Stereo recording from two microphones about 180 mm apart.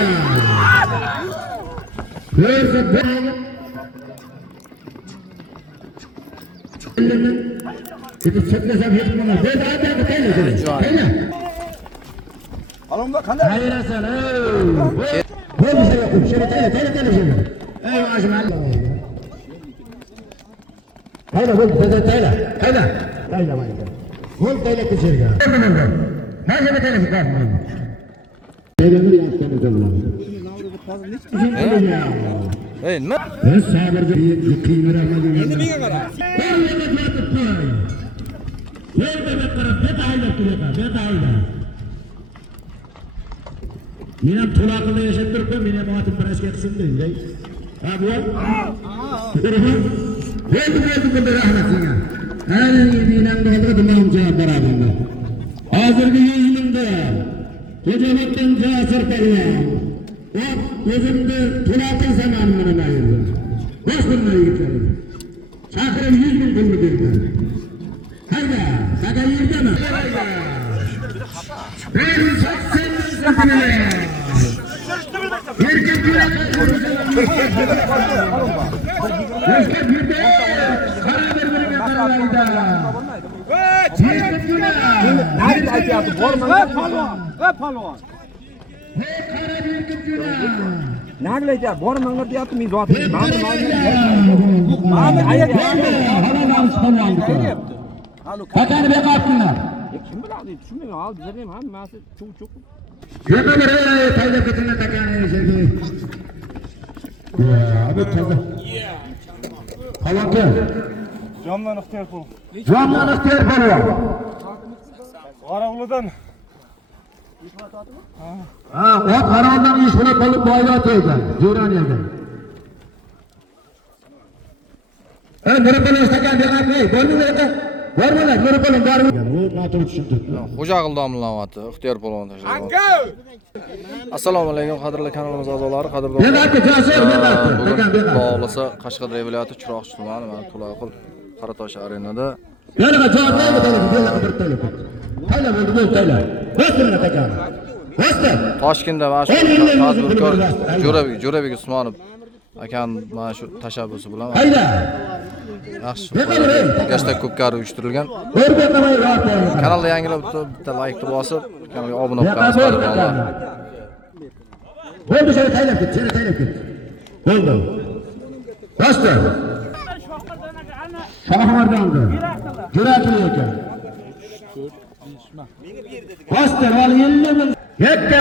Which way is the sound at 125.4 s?
65° right (ahead or behind).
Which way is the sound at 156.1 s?
30° right (ahead or behind).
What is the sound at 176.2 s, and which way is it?
A man's voice, 40° left (ahead or behind).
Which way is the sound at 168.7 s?
60° right (ahead or behind).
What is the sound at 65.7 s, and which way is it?
A man's voice, 55° right (ahead or behind).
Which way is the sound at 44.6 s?
40° right (ahead or behind).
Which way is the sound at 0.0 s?
60° right (ahead or behind).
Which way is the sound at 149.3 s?
45° right (ahead or behind).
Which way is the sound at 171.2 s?
30° right (ahead or behind).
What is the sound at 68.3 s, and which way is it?
A man's voice, 55° right (ahead or behind).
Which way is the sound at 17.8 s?
45° right (ahead or behind).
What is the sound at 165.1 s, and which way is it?
A man's voice, 10° right (ahead or behind).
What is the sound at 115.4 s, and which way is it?
Speech, 10° left (ahead or behind).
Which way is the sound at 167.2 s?
45° right (ahead or behind).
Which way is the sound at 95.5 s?
40° right (ahead or behind).